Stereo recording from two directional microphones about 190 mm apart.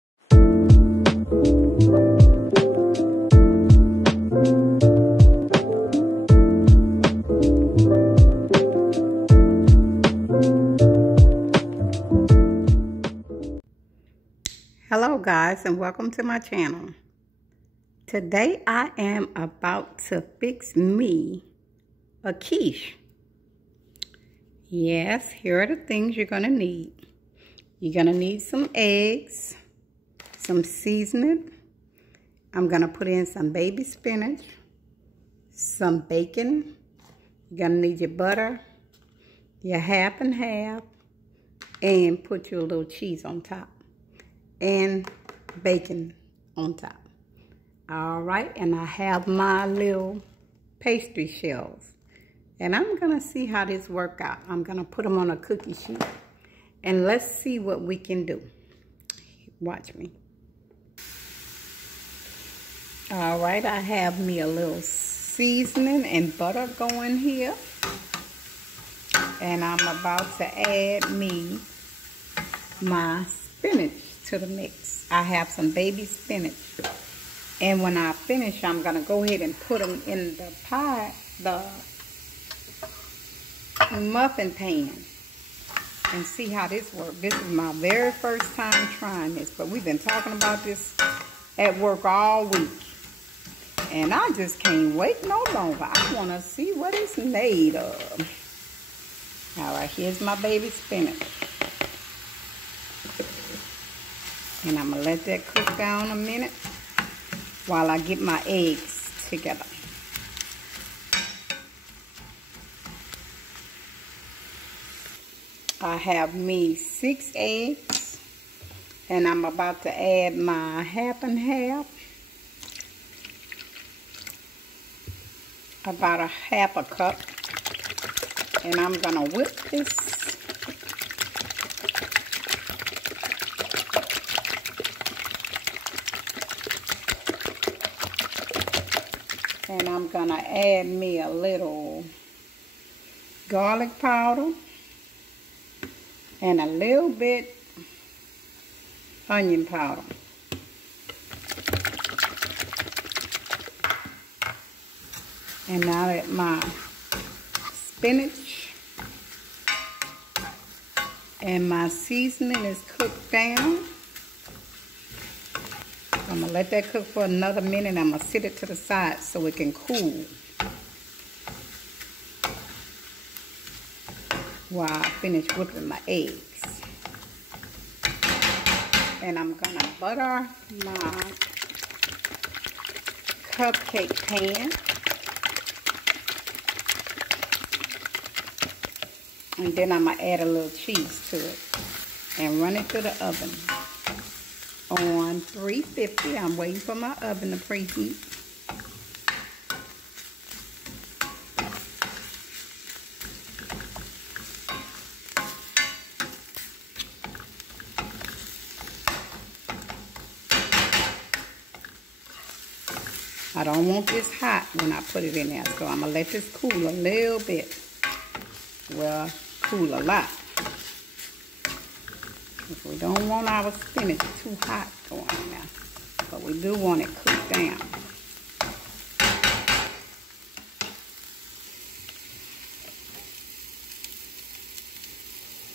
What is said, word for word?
Hello guys, and welcome to my channel. Today I am about to fix me a quiche. Yes, here are the things you're going to need. You're going to need some eggs, some seasoning. I'm going to put in some baby spinach, some bacon. You're going to need your butter, your half and half, and put your little cheese on top. And bacon on top. All right, and I have my little pastry shells. And I'm gonna see how this work out. I'm gonna put them on a cookie sheet. And let's see what we can do. Watch me. All right, I have me a little seasoning and butter going here. And I'm about to add me my spinach to the mix. I have some baby spinach, and when I finish, I'm gonna go ahead and put them in the pie, the muffin pan, and see how this works. This is my very first time trying this, but we've been talking about this at work all week, and I just can't wait no longer. I want to see what it's made of. All right, here's my baby spinach. And I'm going to let that cook down a minute while I get my eggs together. I have me six eggs. And I'm about to add my half and half. About a half a cup. And I'm going to whip this. And I'm gonna add me a little garlic powder and a little bit onion powder. And now that my spinach and my seasoning is cooked down, I'm going to let that cook for another minute. I'm going to sit it to the side so it can cool while I finish whipping my eggs. And I'm going to butter my cupcake pan. And then I'm going to add a little cheese to it and run it through the oven. On three fifty, I'm waiting for my oven to preheat. I don't want this hot when I put it in there, so I'm gonna let this cool a little bit. Well, cool a lot. We don't want our spinach too hot going in there, but we do want it cooked down.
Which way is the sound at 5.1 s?
Centre (ahead or behind).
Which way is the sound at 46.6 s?
25° right (ahead or behind).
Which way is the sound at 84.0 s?
5° right (ahead or behind).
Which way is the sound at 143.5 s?
Centre (ahead or behind).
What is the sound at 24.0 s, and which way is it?
Clicking, 5° right (ahead or behind).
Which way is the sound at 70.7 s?
5° right (ahead or behind).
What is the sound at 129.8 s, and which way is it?
Speech, 5° left (ahead or behind).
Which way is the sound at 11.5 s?
Centre (ahead or behind).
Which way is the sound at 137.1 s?
Centre (ahead or behind).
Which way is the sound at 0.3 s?
Centre (ahead or behind).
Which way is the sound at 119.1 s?
Centre (ahead or behind).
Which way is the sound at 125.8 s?
5° right (ahead or behind).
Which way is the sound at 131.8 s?
Centre (ahead or behind).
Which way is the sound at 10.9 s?
15° right (ahead or behind).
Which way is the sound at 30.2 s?
5° left (ahead or behind).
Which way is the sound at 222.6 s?
Centre (ahead or behind).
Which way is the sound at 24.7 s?
5° right (ahead or behind).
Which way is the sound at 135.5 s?
Centre (ahead or behind).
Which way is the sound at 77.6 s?
5° right (ahead or behind).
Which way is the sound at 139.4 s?
10° right (ahead or behind).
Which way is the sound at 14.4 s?
Centre (ahead or behind).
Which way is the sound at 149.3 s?
10° right (ahead or behind).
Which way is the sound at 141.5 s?
10° right (ahead or behind).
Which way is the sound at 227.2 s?
Centre (ahead or behind).